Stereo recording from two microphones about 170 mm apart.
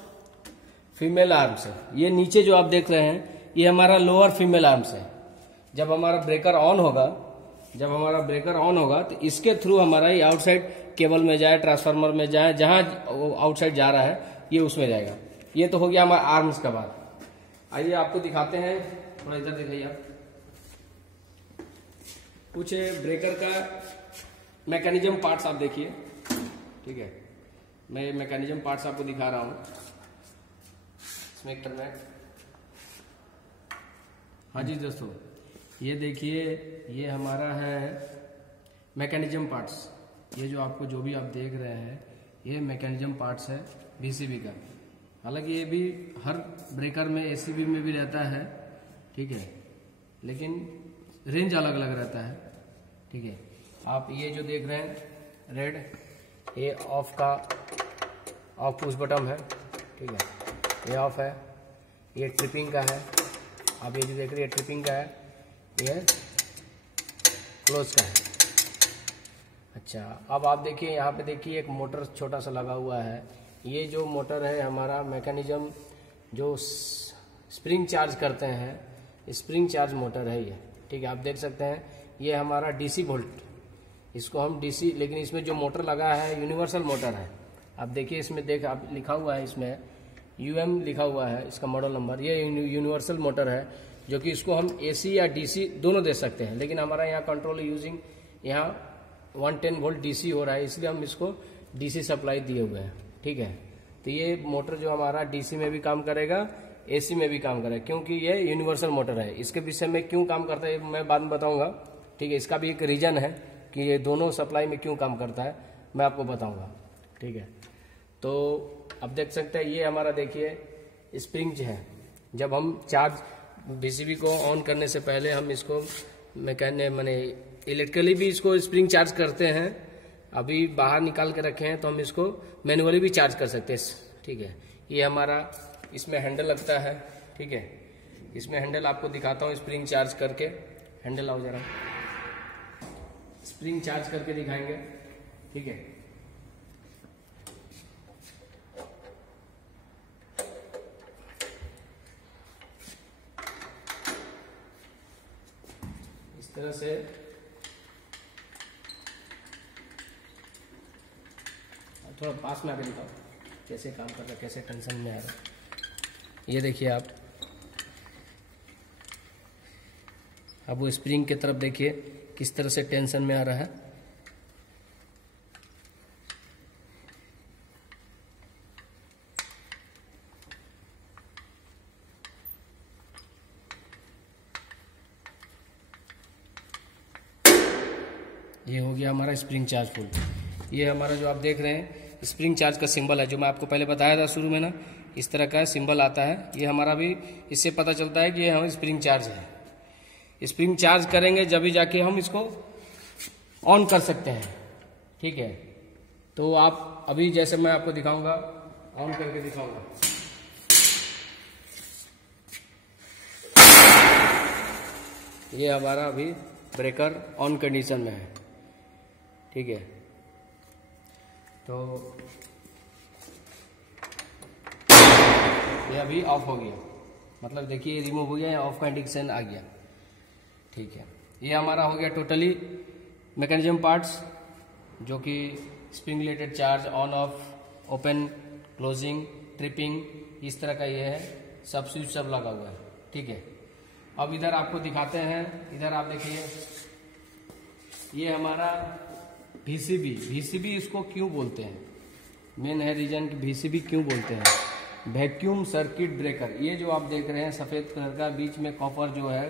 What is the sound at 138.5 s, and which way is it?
A man's voice, 90° left.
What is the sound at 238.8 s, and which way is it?
A man's voice, 45° left (ahead or behind).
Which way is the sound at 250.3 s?
55° left (ahead or behind).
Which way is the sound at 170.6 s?
55° left (ahead or behind).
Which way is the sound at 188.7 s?
55° left (ahead or behind).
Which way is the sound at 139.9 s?
75° left (ahead or behind).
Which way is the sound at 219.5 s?
45° left (ahead or behind).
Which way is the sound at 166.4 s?
70° left (ahead or behind).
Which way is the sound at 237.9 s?
55° left (ahead or behind).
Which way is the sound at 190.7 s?
65° left (ahead or behind).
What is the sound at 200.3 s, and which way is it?
A man's voice, 50° left (ahead or behind).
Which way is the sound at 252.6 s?
30° left (ahead or behind).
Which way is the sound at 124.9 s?
90° left.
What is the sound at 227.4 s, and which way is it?
A man's voice, 40° left (ahead or behind).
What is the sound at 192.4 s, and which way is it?
A man's voice, 55° left (ahead or behind).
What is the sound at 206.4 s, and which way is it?
A man's voice, 90° left.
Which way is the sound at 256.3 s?
25° left (ahead or behind).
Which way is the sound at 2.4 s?
45° left (ahead or behind).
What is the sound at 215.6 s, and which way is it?
A man's voice, 35° left (ahead or behind).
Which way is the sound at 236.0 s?
45° left (ahead or behind).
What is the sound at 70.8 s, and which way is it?
Speech, 10° left (ahead or behind).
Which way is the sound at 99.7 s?
30° left (ahead or behind).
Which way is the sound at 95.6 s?
35° left (ahead or behind).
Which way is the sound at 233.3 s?
55° left (ahead or behind).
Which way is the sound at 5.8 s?
20° left (ahead or behind).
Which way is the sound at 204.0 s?
40° left (ahead or behind).